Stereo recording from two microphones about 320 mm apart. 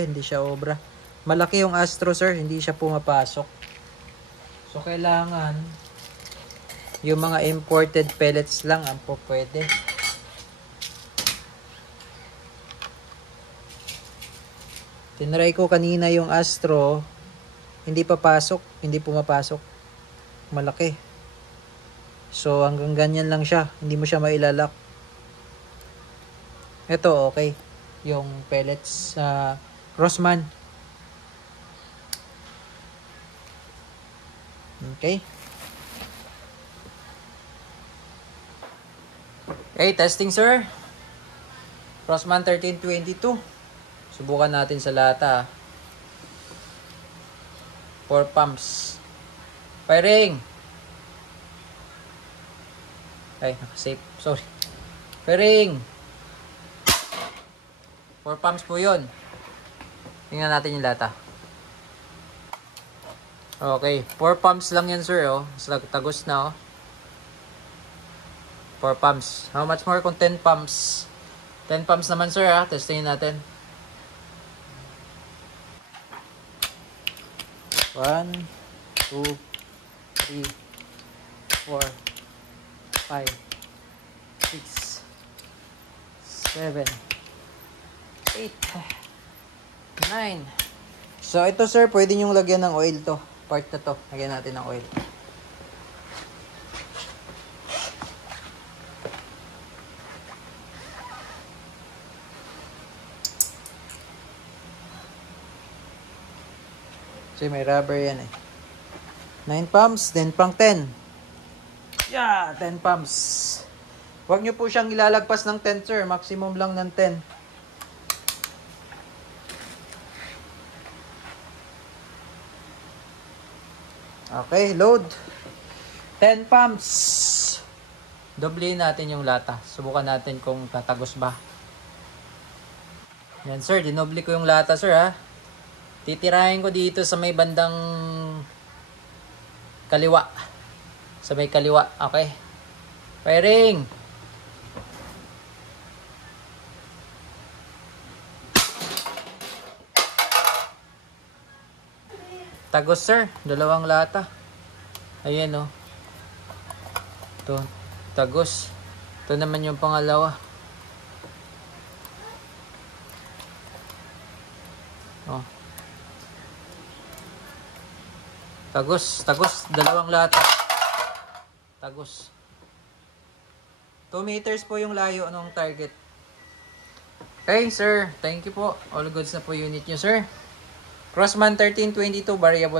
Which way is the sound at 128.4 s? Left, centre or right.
Centre.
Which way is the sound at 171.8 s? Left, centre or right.
Centre.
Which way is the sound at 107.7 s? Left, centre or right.
Centre.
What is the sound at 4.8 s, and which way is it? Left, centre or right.
Speech, right.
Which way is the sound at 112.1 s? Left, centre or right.
Centre.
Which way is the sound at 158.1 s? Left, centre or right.
Centre.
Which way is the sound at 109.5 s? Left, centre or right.
Centre.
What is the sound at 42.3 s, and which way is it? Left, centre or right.
Speech, centre.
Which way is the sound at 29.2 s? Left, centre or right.
Centre.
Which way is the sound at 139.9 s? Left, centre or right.
Centre.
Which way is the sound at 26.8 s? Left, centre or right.
Centre.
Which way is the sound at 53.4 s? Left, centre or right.
Centre.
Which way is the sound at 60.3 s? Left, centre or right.
Centre.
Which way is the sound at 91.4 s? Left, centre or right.
Centre.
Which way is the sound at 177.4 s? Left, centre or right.
Centre.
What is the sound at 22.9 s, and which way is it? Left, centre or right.
Speech, centre.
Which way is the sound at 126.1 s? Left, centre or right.
Right.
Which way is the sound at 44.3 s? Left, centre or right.
Centre.